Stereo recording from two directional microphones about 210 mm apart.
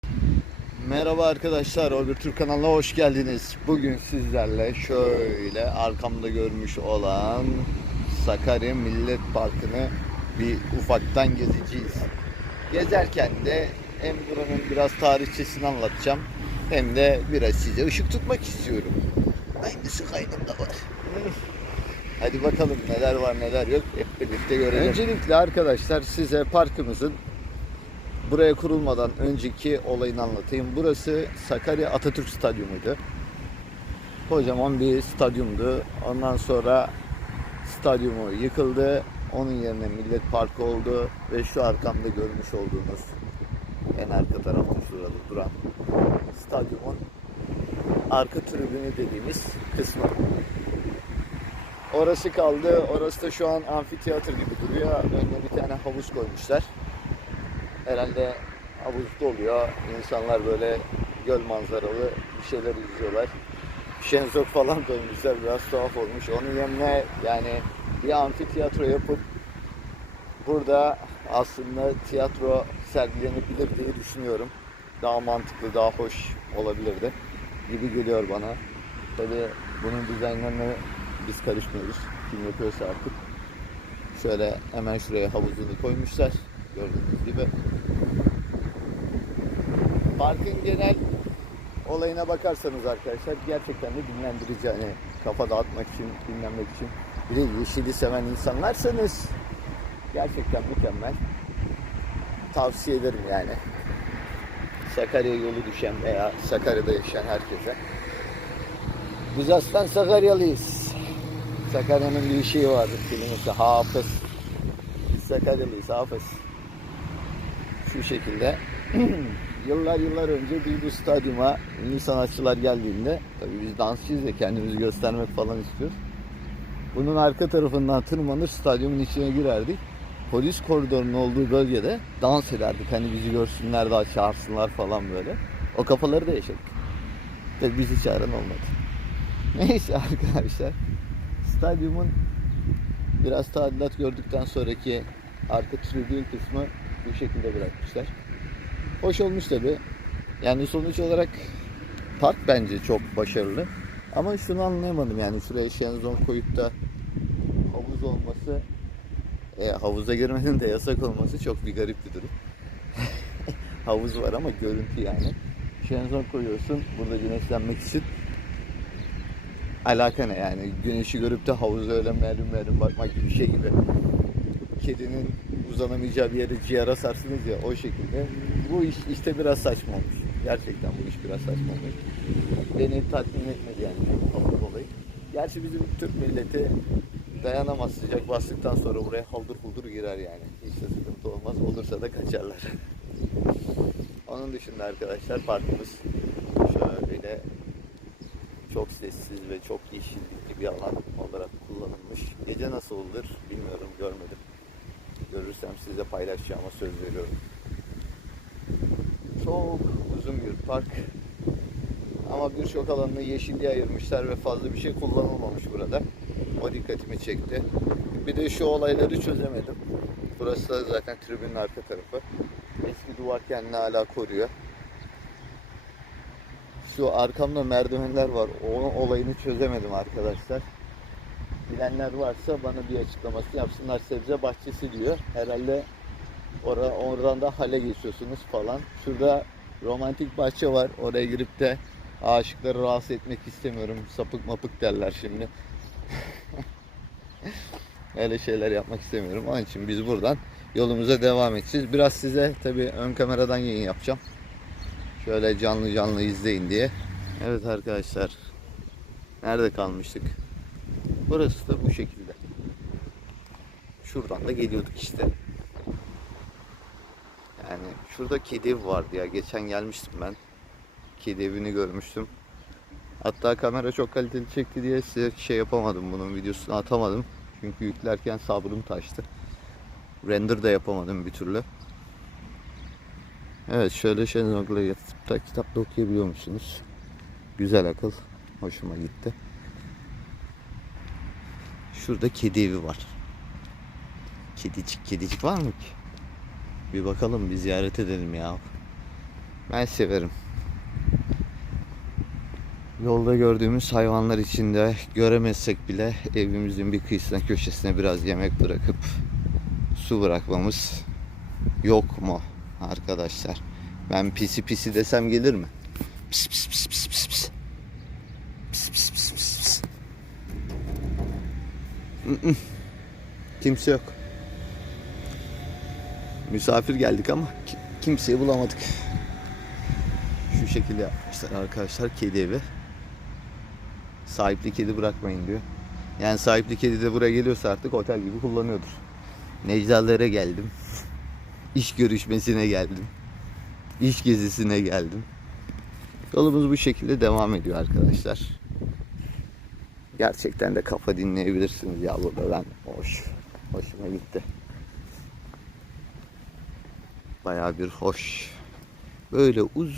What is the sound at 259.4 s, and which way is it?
Speech, 5° right (ahead or behind).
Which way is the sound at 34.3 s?
Centre (ahead or behind).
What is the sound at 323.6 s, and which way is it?
Speech, 15° left (ahead or behind).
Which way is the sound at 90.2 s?
25° left (ahead or behind).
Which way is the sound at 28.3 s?
5° left (ahead or behind).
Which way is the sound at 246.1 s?
Centre (ahead or behind).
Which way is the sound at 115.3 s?
10° right (ahead or behind).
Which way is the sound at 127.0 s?
10° right (ahead or behind).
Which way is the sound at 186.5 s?
10° left (ahead or behind).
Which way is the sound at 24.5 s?
Centre (ahead or behind).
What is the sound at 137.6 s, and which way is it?
Speech, 10° right (ahead or behind).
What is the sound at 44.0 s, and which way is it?
Speech, 10° left (ahead or behind).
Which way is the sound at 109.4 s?
10° right (ahead or behind).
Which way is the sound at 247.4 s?
5° right (ahead or behind).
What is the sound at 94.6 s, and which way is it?
Speech, 15° left (ahead or behind).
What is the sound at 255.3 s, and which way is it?
Speech, 5° left (ahead or behind).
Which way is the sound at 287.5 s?
10° left (ahead or behind).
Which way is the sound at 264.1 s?
5° left (ahead or behind).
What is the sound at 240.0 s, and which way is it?
Speech, 25° right (ahead or behind).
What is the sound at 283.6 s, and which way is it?
Speech, 5° left (ahead or behind).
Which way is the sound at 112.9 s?
35° left (ahead or behind).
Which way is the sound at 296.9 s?
5° left (ahead or behind).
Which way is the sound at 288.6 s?
15° left (ahead or behind).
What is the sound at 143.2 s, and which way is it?
Speech, 20° right (ahead or behind).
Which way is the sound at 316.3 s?
Centre (ahead or behind).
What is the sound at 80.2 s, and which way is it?
Speech, 5° left (ahead or behind).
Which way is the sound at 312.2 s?
5° right (ahead or behind).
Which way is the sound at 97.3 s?
15° left (ahead or behind).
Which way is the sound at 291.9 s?
Centre (ahead or behind).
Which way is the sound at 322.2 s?
10° left (ahead or behind).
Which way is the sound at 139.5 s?
5° right (ahead or behind).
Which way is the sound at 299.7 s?
5° right (ahead or behind).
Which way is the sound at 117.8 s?
10° right (ahead or behind).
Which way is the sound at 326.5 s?
10° left (ahead or behind).